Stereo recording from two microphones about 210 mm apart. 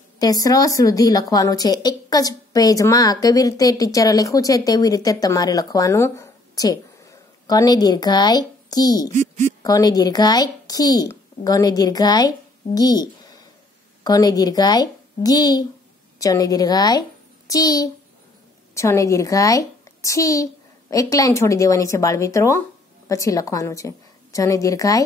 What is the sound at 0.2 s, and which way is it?
A woman's voice, 20° left (ahead or behind).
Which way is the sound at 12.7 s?
20° left (ahead or behind).